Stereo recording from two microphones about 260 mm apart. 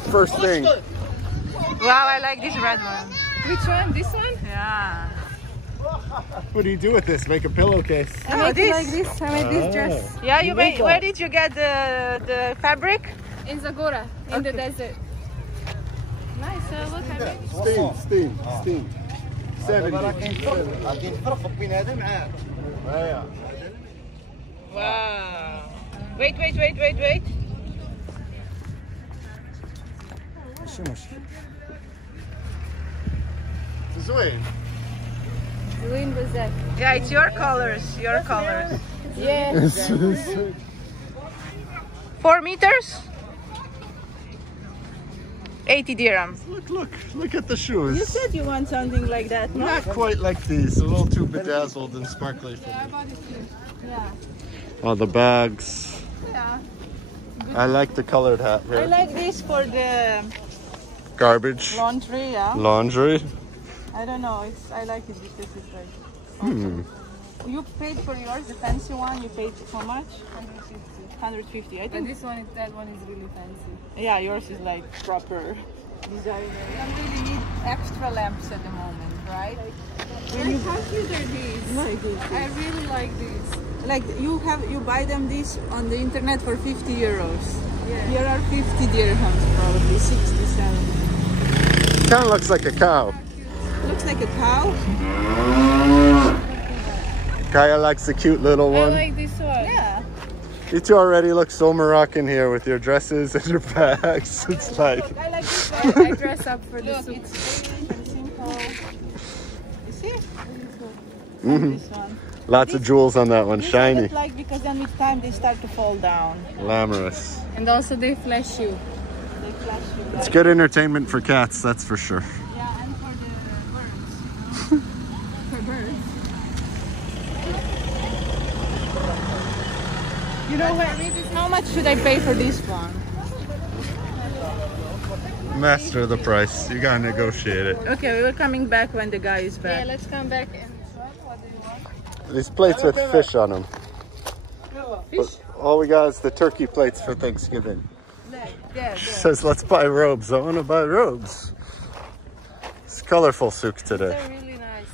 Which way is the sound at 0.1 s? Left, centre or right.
Left.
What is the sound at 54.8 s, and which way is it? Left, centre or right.
Speech, centre.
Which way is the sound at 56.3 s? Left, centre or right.
Right.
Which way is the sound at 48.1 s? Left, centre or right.
Left.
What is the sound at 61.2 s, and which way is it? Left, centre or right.
Speech, centre.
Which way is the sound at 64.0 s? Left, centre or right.
Centre.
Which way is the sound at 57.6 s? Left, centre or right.
Centre.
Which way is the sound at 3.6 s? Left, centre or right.
Right.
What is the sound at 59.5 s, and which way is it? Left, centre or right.
Speech, right.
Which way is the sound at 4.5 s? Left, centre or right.
Centre.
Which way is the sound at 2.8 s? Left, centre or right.
Centre.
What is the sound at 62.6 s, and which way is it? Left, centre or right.
Speech, centre.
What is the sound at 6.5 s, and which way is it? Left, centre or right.
Speech, left.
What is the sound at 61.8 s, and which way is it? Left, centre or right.
Speech, centre.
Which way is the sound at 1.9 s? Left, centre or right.
Centre.